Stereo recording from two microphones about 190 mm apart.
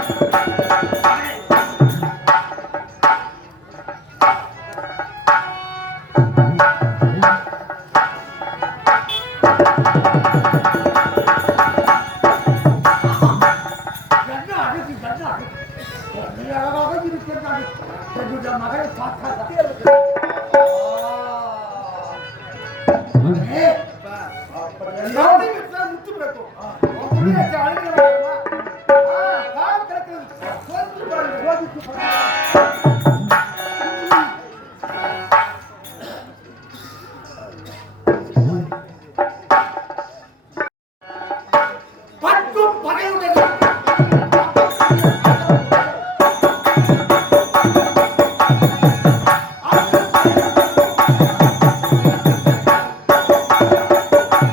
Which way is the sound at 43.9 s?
15° left (ahead or behind).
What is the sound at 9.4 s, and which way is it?
Music, 15° left (ahead or behind).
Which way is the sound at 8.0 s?
15° left (ahead or behind).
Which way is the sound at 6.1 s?
15° left (ahead or behind).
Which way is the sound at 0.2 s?
20° left (ahead or behind).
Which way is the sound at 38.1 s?
15° left (ahead or behind).